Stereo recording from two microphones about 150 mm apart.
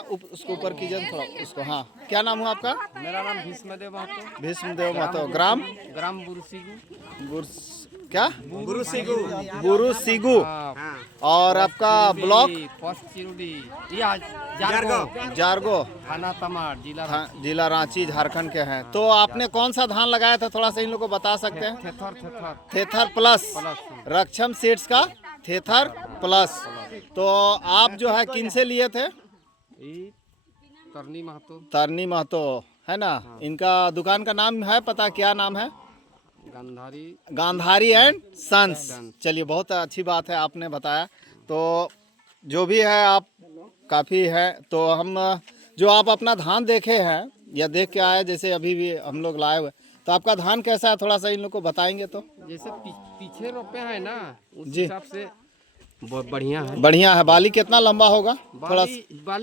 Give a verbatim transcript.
उसके ऊपर कीजिए थोड़ा उसको। हाँ, क्या नाम हुआ आपका? मेरा नाम भीष्मदेव महतो। भीष्मदेव महतो। ग्राम ग्राम बुरुसिगु। बुर्स क्या? बुरुसिगु। बुरुसिगु। और आपका ब्लॉक? पोस्ट चिरुडी, जारगो। जारगो, थाना तमाड़, जिला जिला रांची, झारखंड के हैं। तो आपने कौन सा धान लगाया था, थोड़ा सा इन लोगों को बता सकते हैं? थेथर थेथर थेथर प्लस, रक्षम सीड्स का थेथर प्लस। तो आप जो है किन से लिए थे? तरनी महतो। तरनी महतो है ना। हाँ। इनका दुकान का नाम है पता, क्या नाम है? Gandhari Gandhari and sons. चलिए, बहुत अच्छी बात है आपने बताया। तो जो भी है आप काफ़ी है। तो हम जो आप अपना धान देखे हैं या देख के आए, जैसे अभी भी हम लोग लाए हुए, तो आपका धान कैसा है थोड़ा सा इन लोग को बताएंगे? तो जैसे पी, पीछे रोपे हैं ना, उस हिसाब से बढ़िया है। बढ़िया है। बाली कितना लंबा होगा थोड़ा?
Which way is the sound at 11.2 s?
30° left (ahead or behind).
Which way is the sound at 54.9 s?
Centre (ahead or behind).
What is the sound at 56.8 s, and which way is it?
A man's voice, 45° left (ahead or behind).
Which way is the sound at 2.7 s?
15° left (ahead or behind).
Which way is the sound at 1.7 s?
40° left (ahead or behind).